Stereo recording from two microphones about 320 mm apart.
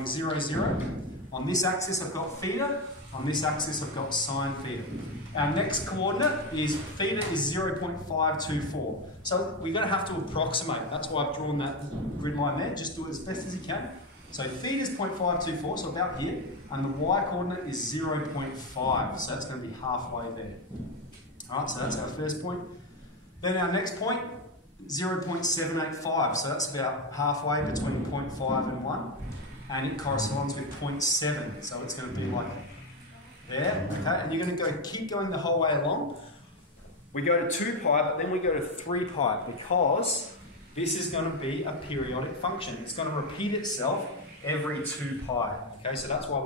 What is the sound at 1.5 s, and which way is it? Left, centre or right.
Speech, centre.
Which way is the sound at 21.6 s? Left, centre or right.
Left.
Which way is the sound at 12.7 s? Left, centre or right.
Centre.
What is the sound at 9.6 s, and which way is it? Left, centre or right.
Speech, centre.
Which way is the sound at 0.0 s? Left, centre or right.
Centre.